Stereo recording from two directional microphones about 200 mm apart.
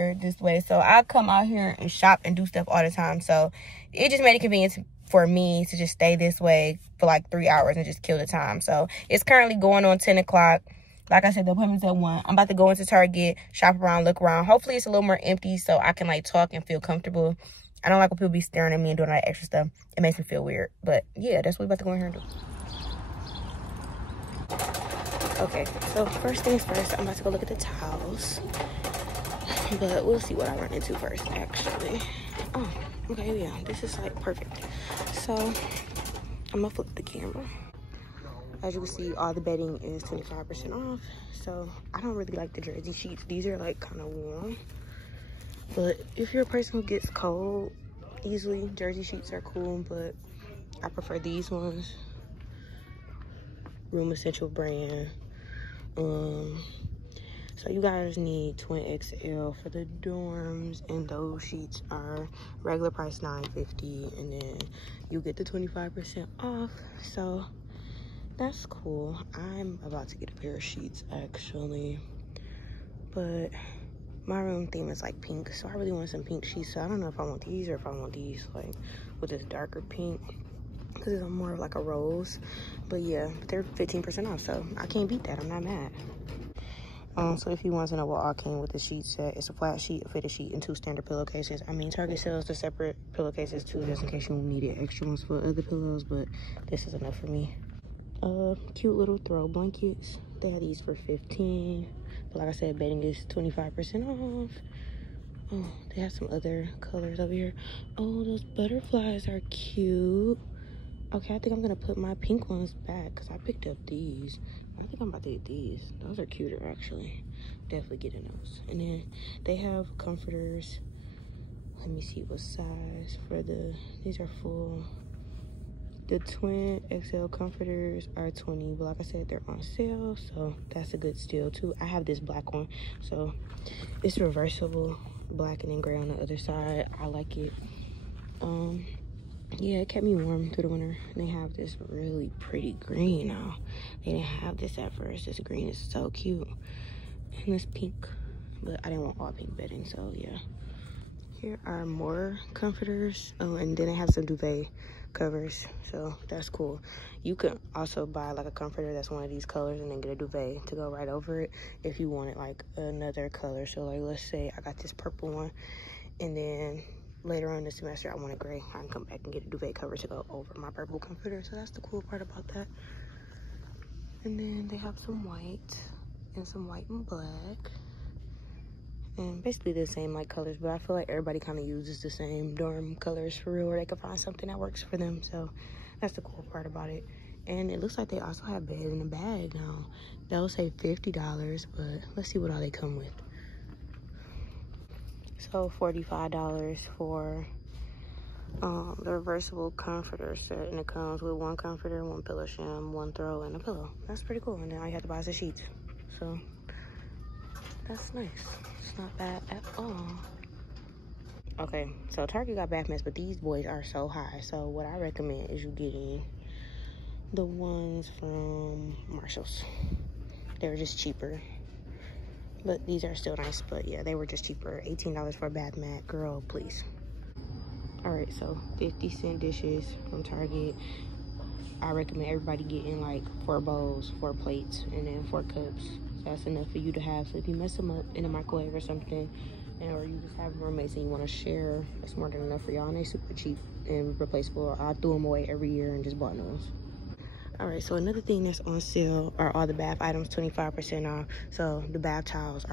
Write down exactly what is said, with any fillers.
this way. So I come out here and shop and do stuff all the time. So it just made it convenient for me to just stay this way for like three hours and just kill the time. So it's currently going on ten o'clock. Like I said, the appointment's at one. I'm about to go into Target, shop around, look around. Hopefully it's a little more empty so I can like talk and feel comfortable. I don't like when people be staring at me and doing all that extra stuff. It makes me feel weird. But yeah, that's what we're about to go in here and do. Okay, so first things first, I'm about to go look at the towels. But we'll see what I run into first, actually. Oh, okay, yeah, this is like perfect. So I'm gonna flip the camera. As you can see, all the bedding is twenty-five percent off. So I don't really like the jersey sheets. These are like kind of warm. But if you're a person who gets cold easily, jersey sheets are cool. But I prefer these ones. Room Essential brand. Um, so you guys need twin X L for the dorms, and those sheets are regular price nine fifty, and then you get the twenty-five percent off. So that's cool. I'm about to get a pair of sheets actually, but my room theme is like pink, so I really want some pink sheets. So I don't know if I want these or if I want these like with this darker pink, because it's more of like a rose. But yeah, they're fifteen percent off, so I can't beat that. I'm not mad. Um, so if you want to know what all came with the sheet set, it's a flat sheet, a fitted sheet, and two standard pillowcases. I mean, Target sells the separate pillowcases too, just in case you needed extra ones for other pillows, but this is enough for me. Uh, cute little throw blankets. They have these for fifteen. But like I said, bedding is twenty-five percent off. Oh, they have some other colors over here. Oh, those butterflies are cute. Okay, I think I'm gonna put my pink ones back because I picked up these. I think I'm about to get these. Those are cuter actually. Definitely getting those. And then they have comforters. Let me see what size for the, these are full. The twin X L comforters are twenty, but like I said, they're on sale, so that's a good steal too. I have this black one, so it's reversible, black and then gray on the other side. I like it. Um, yeah, it kept me warm through the winter. And they have this really pretty green now. They didn't have this at first. This green is so cute, and this pink, but I didn't want all pink bedding, so yeah. Here are more comforters. Oh, and then they have some duvet covers, so that's cool. You could also buy like a comforter that's one of these colors and then get a duvet to go right over it if you wanted like another color. So like, let's say I got this purple one, and then later on in the semester I want a gray. I can come back and get a duvet cover to go over my purple comforter. So that's the cool part about that. And then they have some white and some white and black, and basically the same like colors, but I feel like everybody kind of uses the same dorm colors for real, or they can find something that works for them. So that's the cool part about it. And it looks like they also have beds in a bag now. They'll say fifty dollars, but let's see what all they come with. So forty-five dollars for um, the reversible comforter set, and it comes with one comforter, one pillow sham, one throw, and a pillow. That's pretty cool. And then all you have to buy is the sheets. So that's nice. It's not bad at all. Okay, so Target got bath mats, but these boys are so high. So what I recommend is you getting the ones from Marshalls. They were just cheaper, but these are still nice. But yeah, they were just cheaper. eighteen dollars for a bath mat. Girl, please. All right, so fifty cent dishes from Target. I recommend everybody getting like four bowls, four plates, and then four cups. That's enough for you to have. So if you mess them up in a microwave or something, and or you just have roommates and you want to share, that's more than enough for y'all. And they're super cheap and replaceable. I threw them away every year and just bought new ones. All right, so another thing that's on sale are all the bath items, twenty-five percent off. So the bath towels are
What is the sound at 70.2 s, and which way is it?
Speech, centre (ahead or behind).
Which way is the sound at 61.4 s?
15° left (ahead or behind).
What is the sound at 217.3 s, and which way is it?
Speech, 30° left (ahead or behind).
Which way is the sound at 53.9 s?
30° left (ahead or behind).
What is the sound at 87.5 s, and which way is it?
Speech, 20° left (ahead or behind).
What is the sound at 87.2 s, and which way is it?
Speech, 5° left (ahead or behind).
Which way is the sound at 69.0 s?
20° left (ahead or behind).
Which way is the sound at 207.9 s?
10° left (ahead or behind).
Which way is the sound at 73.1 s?
10° left (ahead or behind).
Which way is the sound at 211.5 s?
10° left (ahead or behind).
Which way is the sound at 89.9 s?
20° left (ahead or behind).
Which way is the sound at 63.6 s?
20° left (ahead or behind).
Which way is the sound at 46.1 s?
20° left (ahead or behind).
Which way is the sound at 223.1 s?
25° left (ahead or behind).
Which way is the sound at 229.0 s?
5° left (ahead or behind).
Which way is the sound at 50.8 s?
Centre (ahead or behind).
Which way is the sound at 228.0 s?
30° left (ahead or behind).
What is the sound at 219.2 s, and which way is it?
A woman's voice, 25° left (ahead or behind).